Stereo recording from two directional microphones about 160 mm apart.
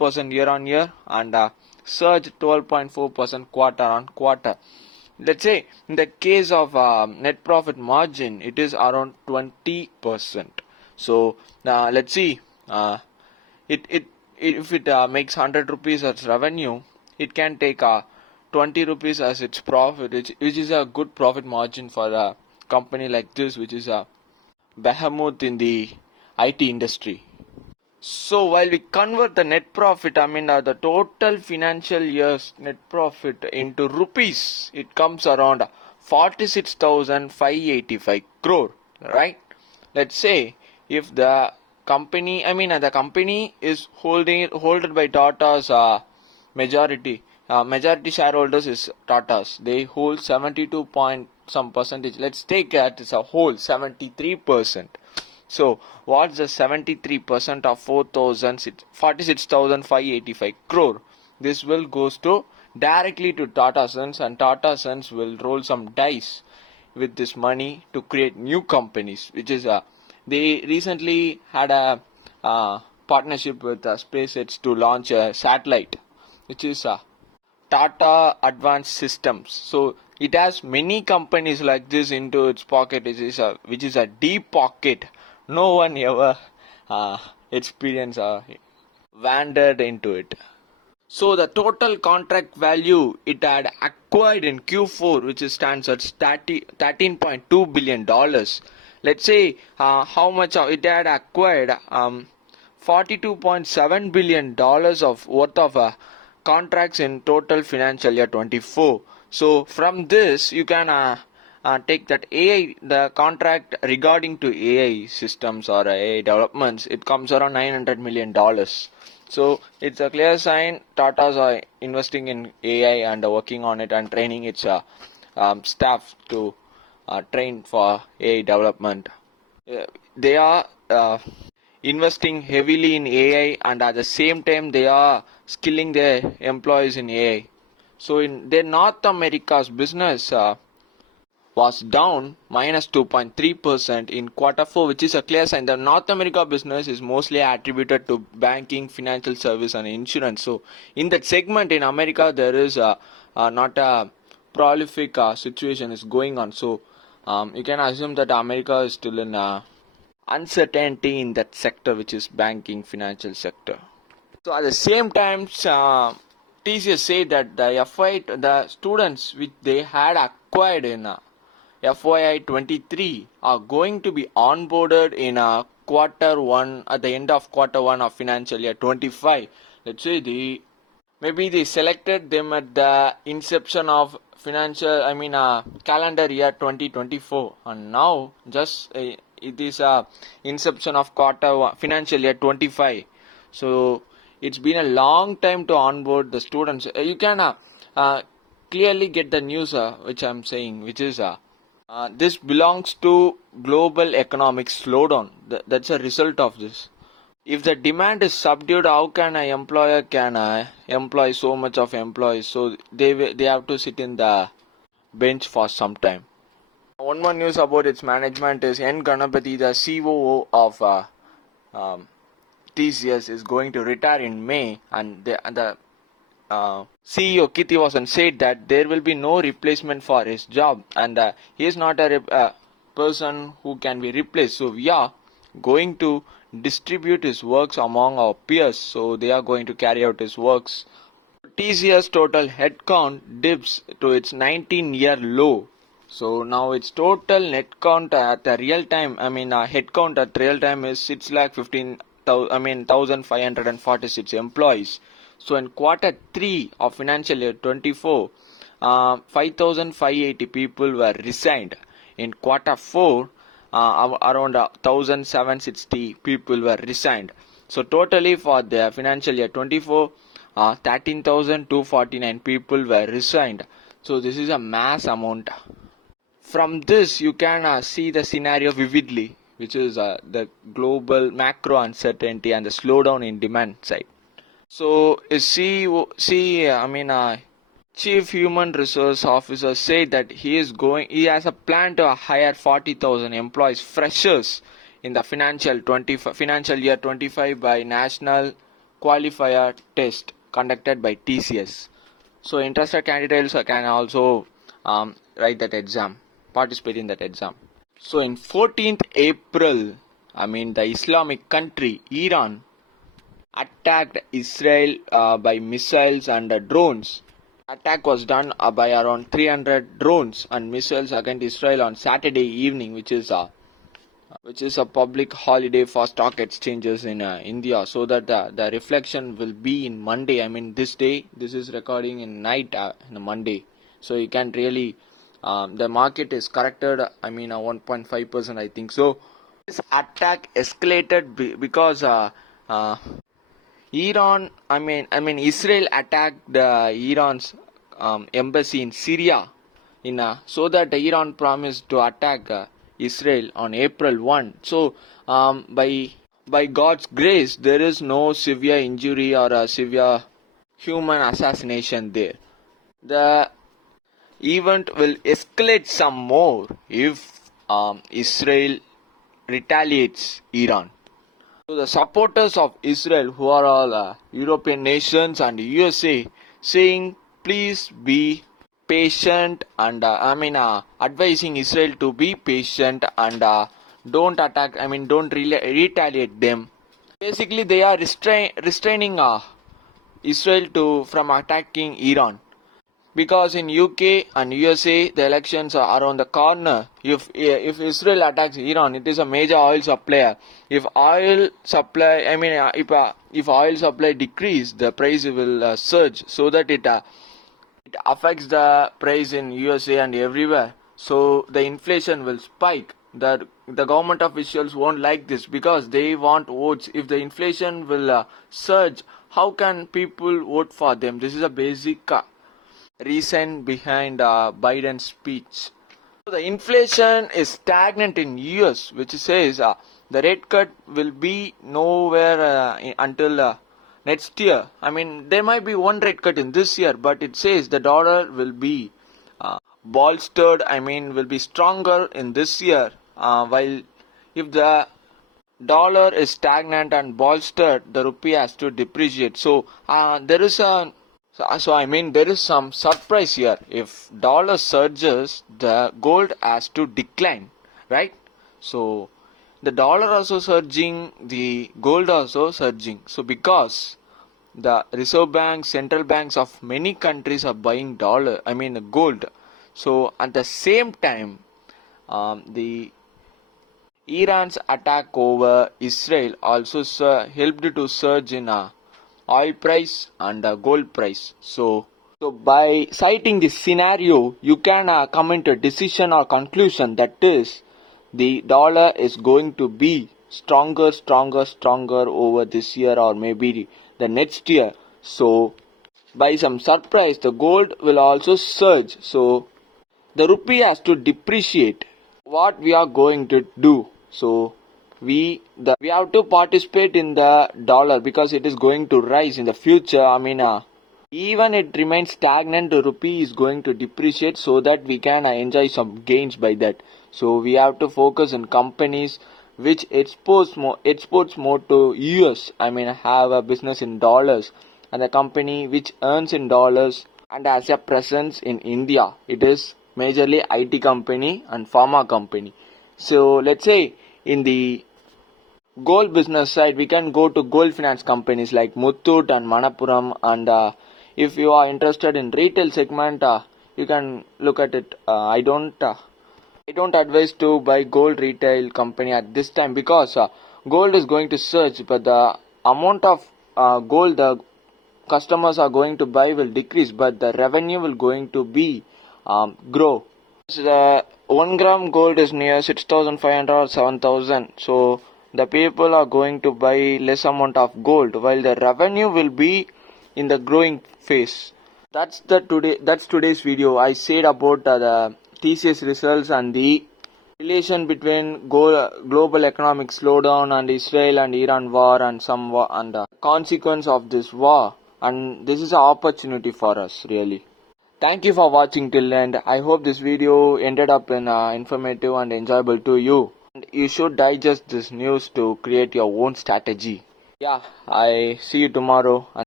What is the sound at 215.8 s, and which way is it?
Speech, 50° left (ahead or behind).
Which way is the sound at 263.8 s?
50° left (ahead or behind).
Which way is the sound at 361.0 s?
35° left (ahead or behind).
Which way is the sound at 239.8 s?
40° left (ahead or behind).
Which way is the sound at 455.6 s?
50° left (ahead or behind).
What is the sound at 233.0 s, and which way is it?
Speech, 30° left (ahead or behind).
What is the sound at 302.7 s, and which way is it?
Speech, 50° left (ahead or behind).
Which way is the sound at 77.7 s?
50° left (ahead or behind).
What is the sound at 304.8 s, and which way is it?
Speech, 30° left (ahead or behind).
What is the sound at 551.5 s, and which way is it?
Speech, 25° left (ahead or behind).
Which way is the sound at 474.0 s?
40° left (ahead or behind).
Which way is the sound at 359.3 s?
55° left (ahead or behind).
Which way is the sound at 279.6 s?
35° left (ahead or behind).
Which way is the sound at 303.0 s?
70° left (ahead or behind).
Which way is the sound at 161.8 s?
45° left (ahead or behind).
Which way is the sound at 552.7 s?
15° left (ahead or behind).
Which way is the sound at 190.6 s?
30° left (ahead or behind).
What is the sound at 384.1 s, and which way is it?
Speech, 35° left (ahead or behind).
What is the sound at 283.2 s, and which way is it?
Speech, 65° left (ahead or behind).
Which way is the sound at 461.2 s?
45° left (ahead or behind).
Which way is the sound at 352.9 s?
60° left (ahead or behind).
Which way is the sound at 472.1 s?
40° left (ahead or behind).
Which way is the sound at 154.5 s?
35° left (ahead or behind).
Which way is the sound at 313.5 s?
50° left (ahead or behind).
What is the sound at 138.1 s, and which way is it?
Speech, 45° left (ahead or behind).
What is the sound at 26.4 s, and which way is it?
A man's voice, 30° left (ahead or behind).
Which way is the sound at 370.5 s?
80° left.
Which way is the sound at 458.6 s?
40° left (ahead or behind).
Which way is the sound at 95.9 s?
60° left (ahead or behind).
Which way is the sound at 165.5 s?
60° left (ahead or behind).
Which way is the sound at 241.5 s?
50° left (ahead or behind).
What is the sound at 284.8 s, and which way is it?
Speech, 50° left (ahead or behind).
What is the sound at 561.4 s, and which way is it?
Speech, 30° left (ahead or behind).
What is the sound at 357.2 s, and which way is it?
Speech, 55° left (ahead or behind).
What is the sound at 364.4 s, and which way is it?
Speech, 90° left.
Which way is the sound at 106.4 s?
65° left (ahead or behind).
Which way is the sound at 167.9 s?
50° left (ahead or behind).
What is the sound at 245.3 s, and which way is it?
A man's voice, 35° left (ahead or behind).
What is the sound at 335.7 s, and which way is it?
Speech, 30° left (ahead or behind).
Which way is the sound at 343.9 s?
70° left (ahead or behind).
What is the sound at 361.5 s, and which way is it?
A man's voice, 55° left (ahead or behind).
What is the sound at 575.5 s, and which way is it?
Speech, 20° left (ahead or behind).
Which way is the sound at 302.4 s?
25° left (ahead or behind).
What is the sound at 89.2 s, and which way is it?
Speech, 50° left (ahead or behind).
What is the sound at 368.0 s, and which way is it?
Speech, 75° left (ahead or behind).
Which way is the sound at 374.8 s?
40° left (ahead or behind).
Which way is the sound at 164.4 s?
35° left (ahead or behind).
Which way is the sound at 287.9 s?
50° left (ahead or behind).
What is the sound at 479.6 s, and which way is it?
Speech, 40° left (ahead or behind).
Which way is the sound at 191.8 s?
50° left (ahead or behind).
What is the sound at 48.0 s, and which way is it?
Speech, 45° left (ahead or behind).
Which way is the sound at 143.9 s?
50° left (ahead or behind).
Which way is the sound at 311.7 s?
50° left (ahead or behind).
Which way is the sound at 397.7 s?
25° left (ahead or behind).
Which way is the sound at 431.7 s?
40° left (ahead or behind).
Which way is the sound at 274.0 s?
30° left (ahead or behind).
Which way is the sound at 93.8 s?
75° left (ahead or behind).